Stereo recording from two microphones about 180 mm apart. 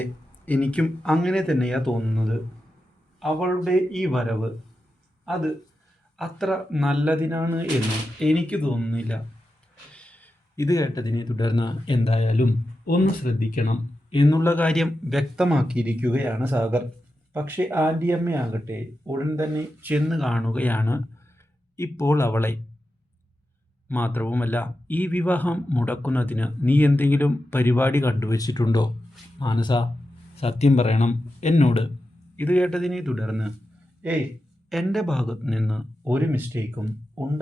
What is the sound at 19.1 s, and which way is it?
Speech, 15° right (ahead or behind).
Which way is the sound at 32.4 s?
10° left (ahead or behind).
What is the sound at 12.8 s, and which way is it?
Speech, 55° left (ahead or behind).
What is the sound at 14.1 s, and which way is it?
A man's voice, 25° left (ahead or behind).